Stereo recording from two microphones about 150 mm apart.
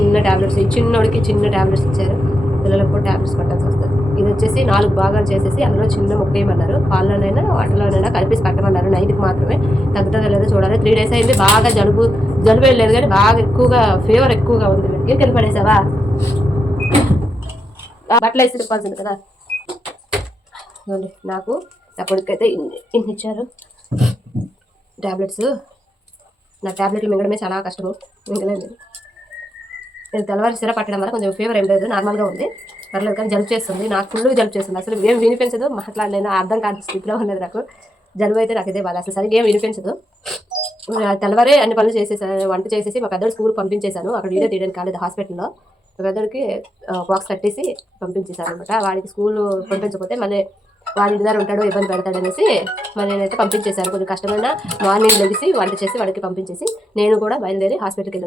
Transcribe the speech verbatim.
చిన్న ట్యాబ్లెట్స్, చిన్నోడికి చిన్న ట్యాబ్లెట్స్ ఇచ్చారు. పిల్లలకు కూడా ట్యాబ్లెట్స్ పట్టాల్సి వస్తుంది. ఇది వచ్చేసి నాలుగు భాగాలు చేసేసి అందులో చిన్న ముక్క వేయమన్నారు. పాలలోనైనా వాటిలోనైనా కలిపేసి పెట్టమన్నారు. నైట్కి మాత్రమే తగ్గుతుందో లేదో చూడాలి. త్రీ డేస్ అయింది. బాగా జలుబు జలుబు వెళ్ళలేదు కానీ బాగా ఎక్కువగా ఫీవర్ ఎక్కువగా ఉంది. వీడికి కింద పడేసావా? బట్టలు వేసి తిప్పాల్సింది కదా. నాకు అప్పటికైతే ఇన్ని ఇన్ని ఇచ్చారు ట్యాబ్లెట్స్. నా ట్యాబ్లెట్లు మింగడమే చాలా కష్టము, మింగలేదు. నేను తెల్లవారి సిర పట్టడం వల్ల కొంచెం ఫీవర్ ఏం లేదు, నార్మల్గా ఉంది, పర్లేదు. కానీ జలుబు చేస్తుంది, నాకు ఫుల్గా జలుబు చేస్తుంది. అసలు ఏం వినిపించదు, మాట్లాడలేను, అర్థం కాదు స్థితిలో ఉన్నది నాకు. జలుబు అయితే నాకు ఇదే బాధ, అసలు సరిగ్గా ఏం వినిపించదు. తెల్లవారే అన్ని పనులు చేసేసాను, వంట చేసేసి మా పెద్దోడు స్కూల్ పంపించేశాను. అక్కడ వీడియో తీయడానికి కాలేదు హాస్పిటల్లో. మా పెద్దోడికి బాక్స్ కట్టేసి పంపించేశాను అనమాట. వాడికి స్కూల్ పంపించకపోతే మళ్ళీ వాడి ఇంటి దగ్గర ఉంటాడో ఇబ్బంది పెడతాడనేసి మరి నేనైతే పంపించేశాను. కొంచెం కష్టమైన మార్నింగ్ లెగిసి వంట చేసి వాడికి పంపించేసి నేను కూడా బయలుదేరి హాస్పిటల్కి వెళ్ళాను.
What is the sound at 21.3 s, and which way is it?
Speech, 5° right (ahead or behind).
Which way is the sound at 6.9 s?
5° left (ahead or behind).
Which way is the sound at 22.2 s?
10° left (ahead or behind).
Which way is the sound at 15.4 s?
10° left (ahead or behind).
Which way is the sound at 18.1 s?
20° left (ahead or behind).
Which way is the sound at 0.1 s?
5° left (ahead or behind).